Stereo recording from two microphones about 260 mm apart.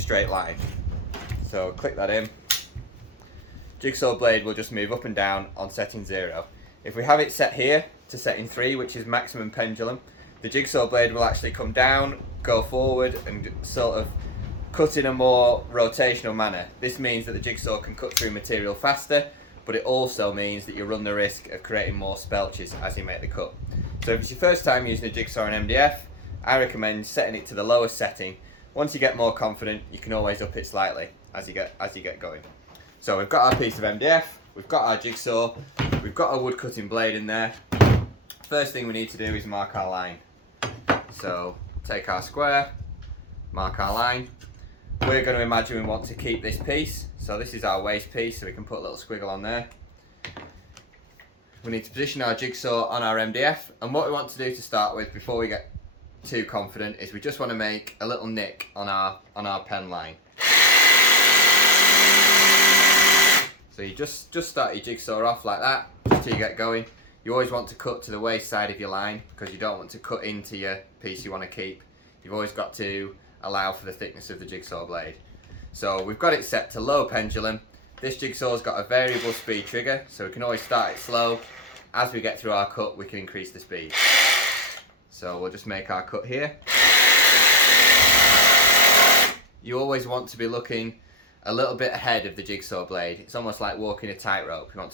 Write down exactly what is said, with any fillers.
straight line. So click that in. Jigsaw blade will just move up and down on setting zero. If we have it set here to setting three, which is maximum pendulum, the jigsaw blade will actually come down, go forward, and sort of cut in a more rotational manner. This means that the jigsaw can cut through material faster, but it also means that you run the risk of creating more spelches as you make the cut. So if it's your first time using a jigsaw in M D F, I recommend setting it to the lowest setting. Once you get more confident, you can always up it slightly as you get as you get going. So we've got our piece of M D F, we've got our jigsaw, we've got our wood cutting blade in there. First thing we need to do is mark our line. So take our square, mark our line. We're going to imagine we want to keep this piece. So this is our waste piece, so we can put a little squiggle on there. We need to position our jigsaw on our M D F, and what we want to do to start with before we get too confident is we just want to make a little nick on our on our pen line. So you just just start your jigsaw off like that just till you get going. You always want to cut to the waste side of your line because you don't want to cut into your piece you want to keep. You've always got to allow for the thickness of the jigsaw blade. So we've got it set to low pendulum. This jigsaw's got a variable speed trigger, so we can always start it slow. As we get through our cut, we can increase the speed. So we'll just make our cut here. You always want to be looking a little bit ahead of the jigsaw blade. It's almost like walking a tightrope. You want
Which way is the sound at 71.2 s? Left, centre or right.
Centre.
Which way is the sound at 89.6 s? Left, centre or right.
Centre.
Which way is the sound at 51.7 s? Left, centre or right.
Centre.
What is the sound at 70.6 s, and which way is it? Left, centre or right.
Speech, centre.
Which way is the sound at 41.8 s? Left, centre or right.
Centre.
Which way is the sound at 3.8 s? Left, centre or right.
Centre.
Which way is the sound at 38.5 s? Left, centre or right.
Centre.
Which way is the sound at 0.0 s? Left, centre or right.
Centre.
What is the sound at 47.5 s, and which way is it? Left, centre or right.
Speech, centre.